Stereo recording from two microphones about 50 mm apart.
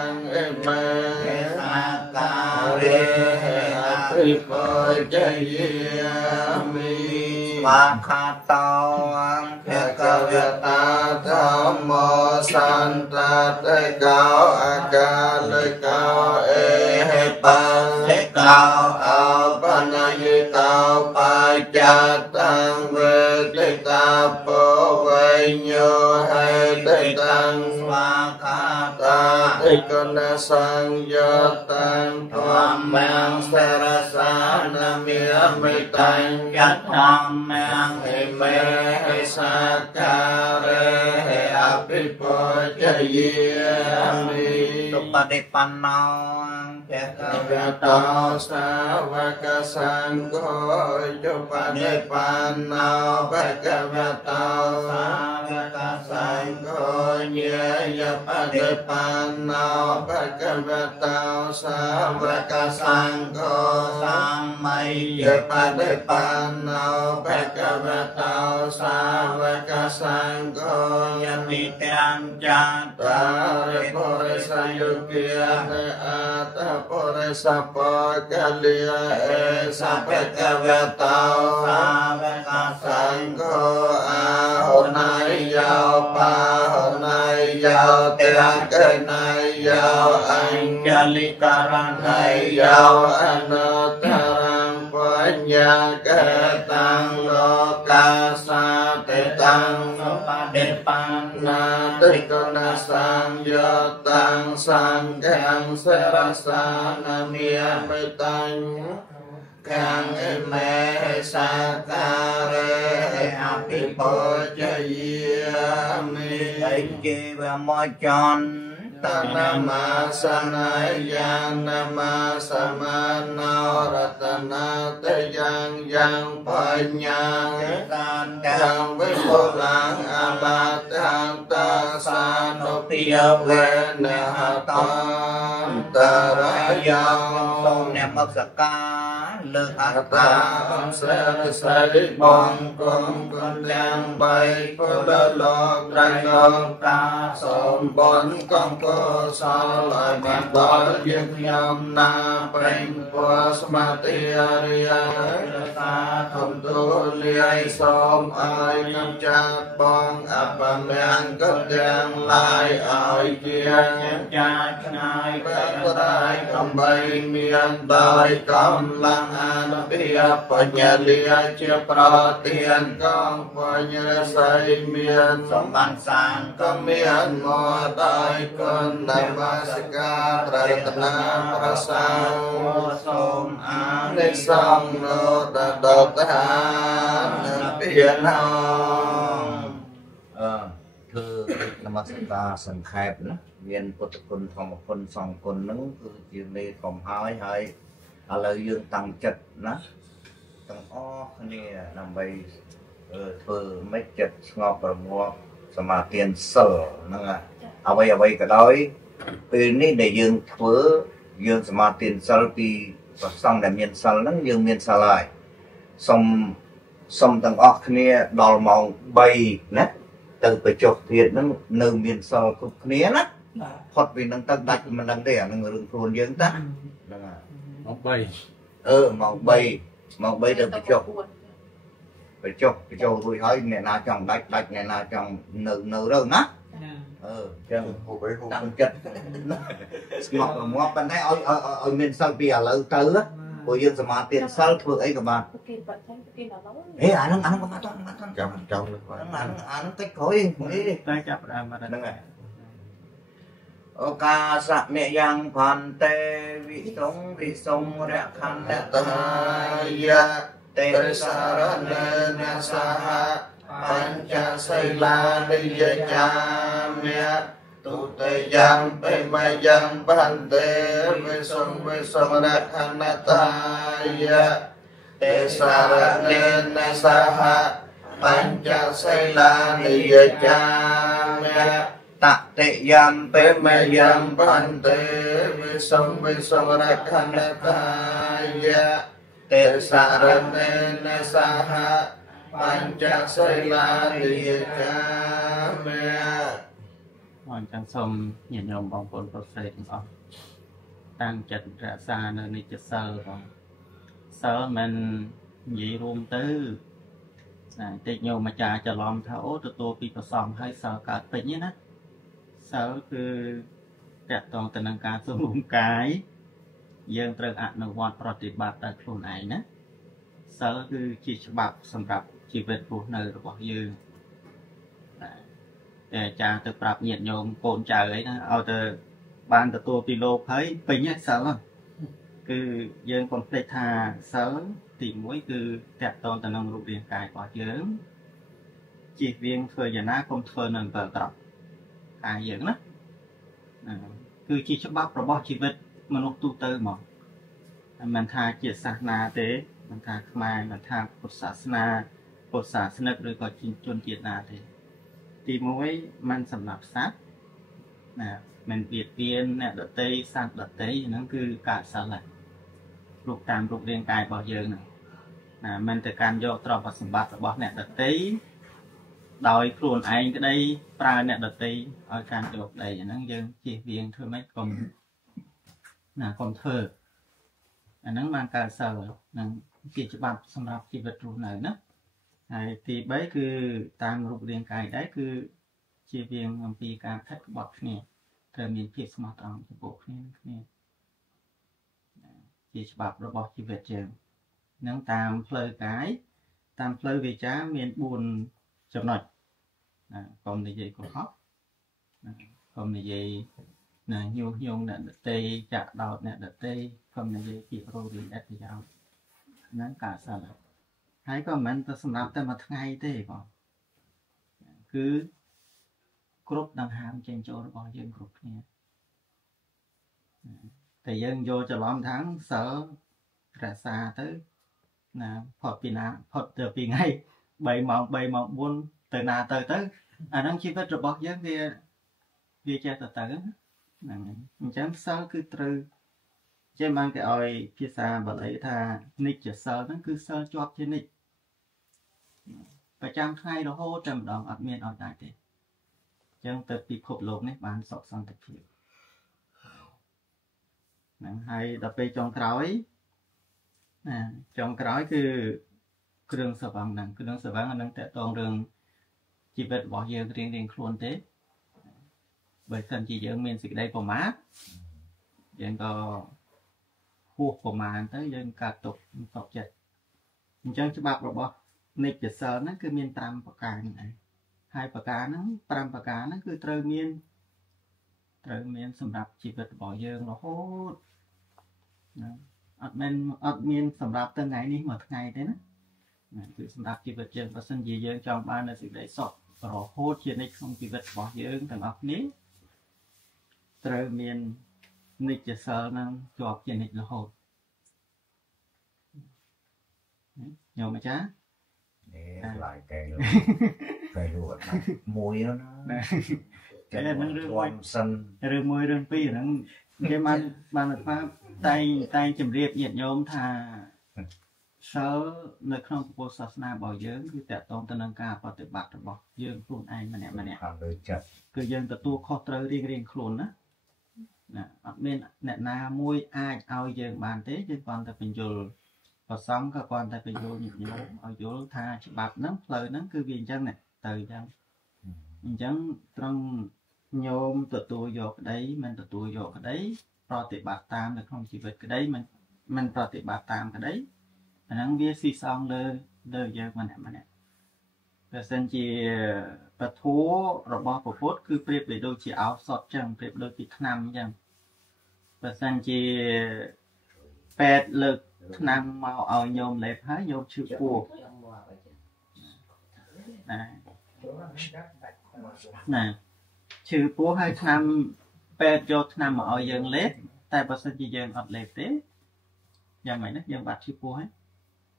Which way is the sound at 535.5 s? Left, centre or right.
Left.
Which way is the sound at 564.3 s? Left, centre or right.
Left.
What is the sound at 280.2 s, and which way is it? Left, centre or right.
Mantra, left.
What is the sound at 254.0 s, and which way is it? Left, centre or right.
A man's voice, centre.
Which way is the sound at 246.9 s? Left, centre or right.
Centre.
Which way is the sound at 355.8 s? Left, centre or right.
Left.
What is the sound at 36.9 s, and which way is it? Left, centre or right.
Mantra, right.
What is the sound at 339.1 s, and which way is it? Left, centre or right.
Speech, left.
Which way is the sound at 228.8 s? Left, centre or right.
Left.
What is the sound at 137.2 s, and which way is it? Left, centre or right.
Music, left.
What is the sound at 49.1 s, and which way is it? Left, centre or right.
Mantra, centre.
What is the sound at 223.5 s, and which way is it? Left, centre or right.
A man's voice, left.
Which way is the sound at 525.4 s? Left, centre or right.
Left.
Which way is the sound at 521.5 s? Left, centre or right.
Left.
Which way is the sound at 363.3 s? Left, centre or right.
Left.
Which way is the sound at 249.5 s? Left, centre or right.
Centre.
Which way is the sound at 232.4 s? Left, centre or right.
Left.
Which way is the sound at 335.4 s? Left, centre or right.
Left.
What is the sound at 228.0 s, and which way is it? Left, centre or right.
Speech, left.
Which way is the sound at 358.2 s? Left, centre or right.
Left.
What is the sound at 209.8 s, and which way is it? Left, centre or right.
Speech, centre.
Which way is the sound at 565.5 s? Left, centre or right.
Left.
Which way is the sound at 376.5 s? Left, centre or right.
Right.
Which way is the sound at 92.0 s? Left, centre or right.
Centre.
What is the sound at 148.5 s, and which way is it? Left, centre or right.
Mantra, left.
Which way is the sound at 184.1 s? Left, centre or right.
Centre.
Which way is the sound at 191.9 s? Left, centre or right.
Right.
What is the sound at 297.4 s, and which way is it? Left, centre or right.
Speech, left.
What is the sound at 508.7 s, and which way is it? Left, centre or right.
Speech, left.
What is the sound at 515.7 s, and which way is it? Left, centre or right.
Speech, left.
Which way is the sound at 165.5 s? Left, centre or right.
Left.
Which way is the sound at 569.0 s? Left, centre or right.
Centre.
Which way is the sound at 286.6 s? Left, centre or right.
Left.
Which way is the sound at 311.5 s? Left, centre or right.
Left.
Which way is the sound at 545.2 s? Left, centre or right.
Centre.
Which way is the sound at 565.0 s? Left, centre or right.
Left.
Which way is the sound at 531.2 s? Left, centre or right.
Left.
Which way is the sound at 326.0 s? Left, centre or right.
Left.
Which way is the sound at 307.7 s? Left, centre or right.
Left.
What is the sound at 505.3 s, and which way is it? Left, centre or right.
Speech, centre.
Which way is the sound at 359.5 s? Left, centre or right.
Left.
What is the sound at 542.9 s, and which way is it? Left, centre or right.
Speech, centre.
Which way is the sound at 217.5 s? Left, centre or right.
Right.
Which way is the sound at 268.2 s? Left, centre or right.
Centre.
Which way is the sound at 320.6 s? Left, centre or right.
Left.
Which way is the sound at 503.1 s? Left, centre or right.
Right.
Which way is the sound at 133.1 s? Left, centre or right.
Centre.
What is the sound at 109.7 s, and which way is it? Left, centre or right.
Mantra, centre.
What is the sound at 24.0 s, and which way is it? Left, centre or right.
Mantra, centre.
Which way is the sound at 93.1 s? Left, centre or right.
Left.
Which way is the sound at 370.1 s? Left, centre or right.
Left.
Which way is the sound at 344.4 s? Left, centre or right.
Left.